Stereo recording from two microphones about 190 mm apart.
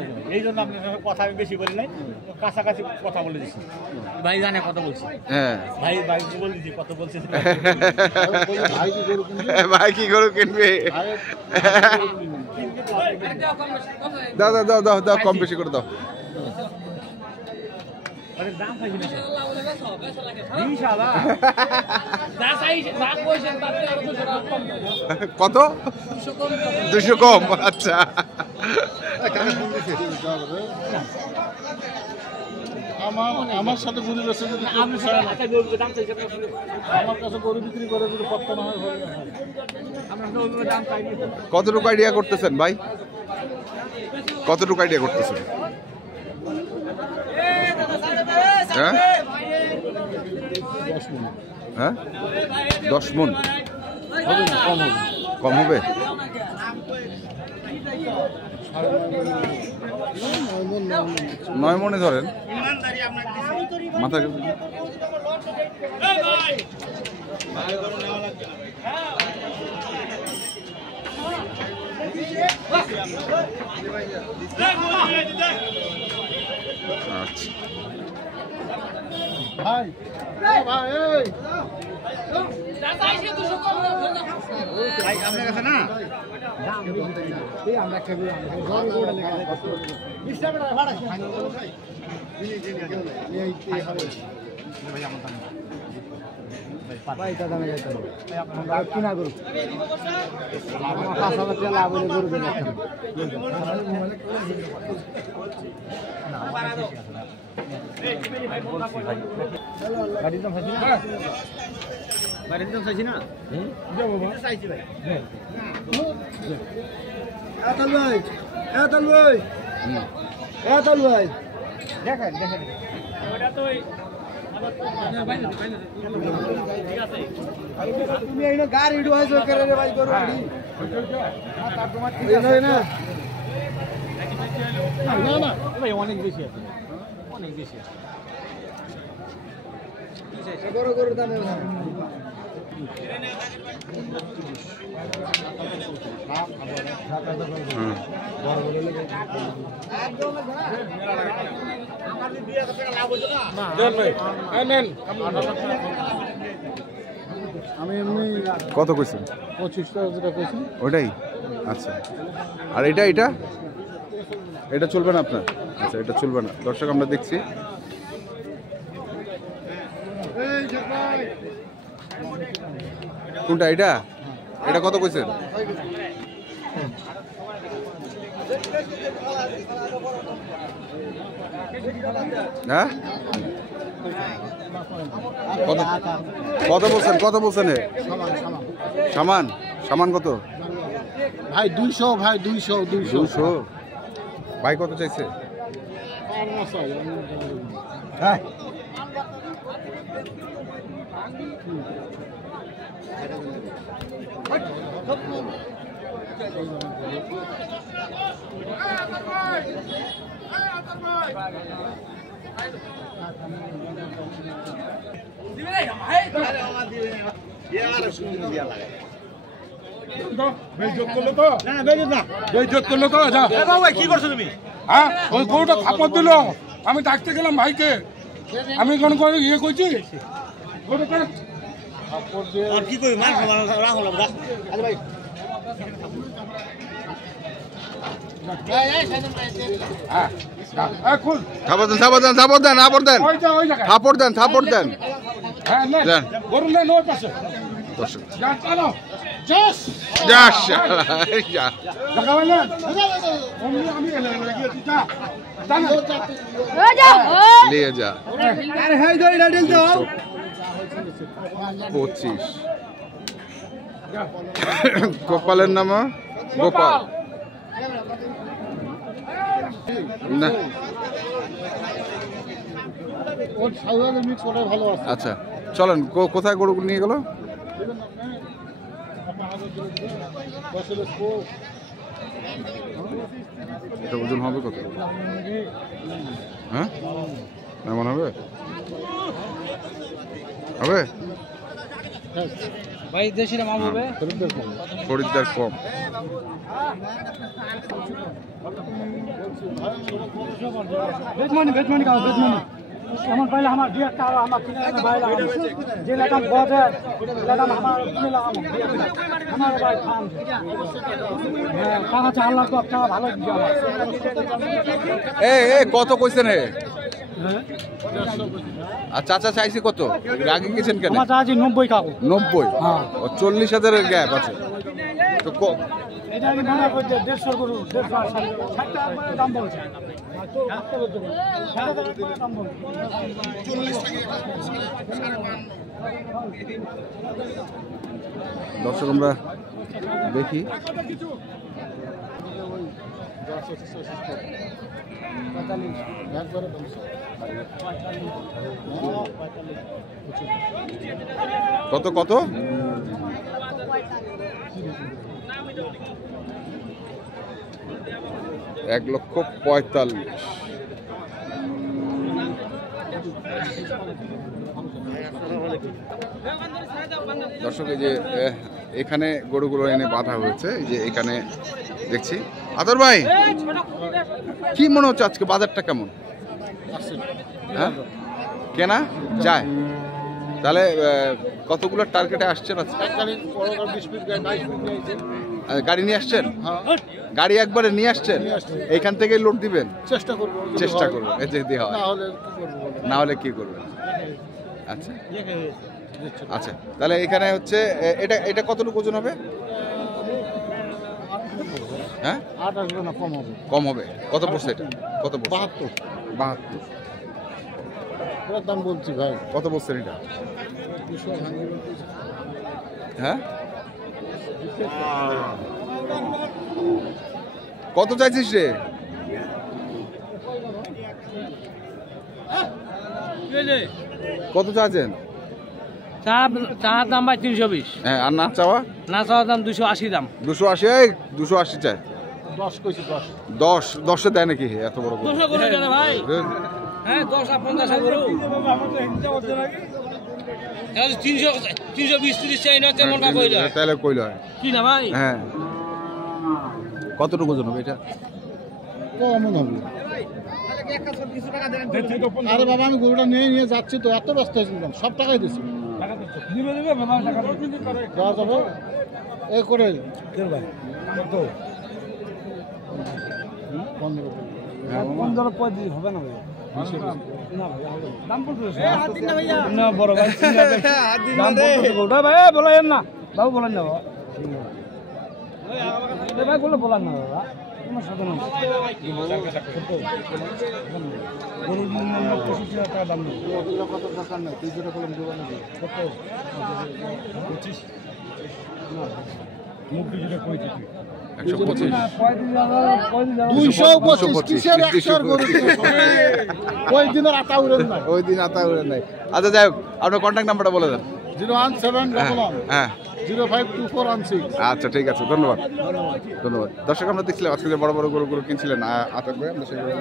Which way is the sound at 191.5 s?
25° right (ahead or behind).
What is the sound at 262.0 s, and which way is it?
Speech, 5° right (ahead or behind).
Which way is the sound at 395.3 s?
35° left (ahead or behind).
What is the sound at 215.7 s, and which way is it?
A man's voice, 15° right (ahead or behind).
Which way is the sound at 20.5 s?
65° right (ahead or behind).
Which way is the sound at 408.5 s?
25° left (ahead or behind).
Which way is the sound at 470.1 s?
55° left (ahead or behind).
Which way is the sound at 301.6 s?
50° right (ahead or behind).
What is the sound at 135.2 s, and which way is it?
Speech, 25° left (ahead or behind).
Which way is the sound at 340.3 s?
25° right (ahead or behind).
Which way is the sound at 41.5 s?
Centre (ahead or behind).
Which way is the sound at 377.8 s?
5° left (ahead or behind).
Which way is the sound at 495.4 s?
60° left (ahead or behind).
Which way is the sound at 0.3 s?
45° right (ahead or behind).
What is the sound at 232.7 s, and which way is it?
A man's voice, 75° left (ahead or behind).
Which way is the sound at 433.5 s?
5° left (ahead or behind).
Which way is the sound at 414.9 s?
25° right (ahead or behind).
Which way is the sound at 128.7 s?
60° left (ahead or behind).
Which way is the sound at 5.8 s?
45° right (ahead or behind).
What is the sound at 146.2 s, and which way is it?
Speech, 55° left (ahead or behind).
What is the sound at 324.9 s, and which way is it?
Speech, 65° right (ahead or behind).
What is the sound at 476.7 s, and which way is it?
Speech, 40° left (ahead or behind).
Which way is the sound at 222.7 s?
Centre (ahead or behind).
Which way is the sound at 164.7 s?
25° left (ahead or behind).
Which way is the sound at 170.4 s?
65° right (ahead or behind).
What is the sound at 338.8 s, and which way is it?
Speech, 25° right (ahead or behind).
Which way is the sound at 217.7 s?
60° right (ahead or behind).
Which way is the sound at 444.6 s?
30° left (ahead or behind).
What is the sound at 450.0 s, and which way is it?
Speech, 55° left (ahead or behind).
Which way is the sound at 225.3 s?
5° right (ahead or behind).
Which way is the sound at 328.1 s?
15° left (ahead or behind).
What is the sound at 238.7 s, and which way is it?
A man's voice, 30° right (ahead or behind).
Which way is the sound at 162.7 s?
5° right (ahead or behind).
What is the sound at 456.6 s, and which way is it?
A man's voice, 40° left (ahead or behind).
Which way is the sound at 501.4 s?
10° right (ahead or behind).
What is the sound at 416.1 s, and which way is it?
Speech, 40° right (ahead or behind).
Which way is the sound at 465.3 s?
20° left (ahead or behind).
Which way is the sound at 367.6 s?
5° right (ahead or behind).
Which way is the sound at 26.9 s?
Centre (ahead or behind).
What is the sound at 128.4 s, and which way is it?
Speech, 40° left (ahead or behind).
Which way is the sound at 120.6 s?
35° right (ahead or behind).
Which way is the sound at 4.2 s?
60° right (ahead or behind).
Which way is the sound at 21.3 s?
15° right (ahead or behind).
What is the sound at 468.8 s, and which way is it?
Speech, 65° left (ahead or behind).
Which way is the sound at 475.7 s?
15° right (ahead or behind).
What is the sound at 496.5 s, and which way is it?
A man's voice, 15° right (ahead or behind).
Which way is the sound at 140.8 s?
55° right (ahead or behind).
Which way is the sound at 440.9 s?
60° left (ahead or behind).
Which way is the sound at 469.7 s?
35° left (ahead or behind).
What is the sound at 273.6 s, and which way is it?
Speech, 55° right (ahead or behind).